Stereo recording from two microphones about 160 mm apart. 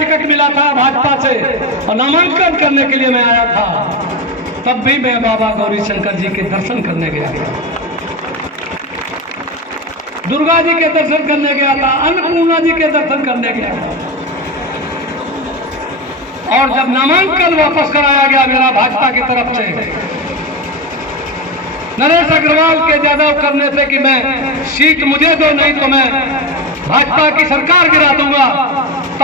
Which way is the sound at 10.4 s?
50° right (ahead or behind).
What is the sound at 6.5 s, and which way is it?
A man's voice, 50° right (ahead or behind).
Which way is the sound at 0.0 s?
50° right (ahead or behind).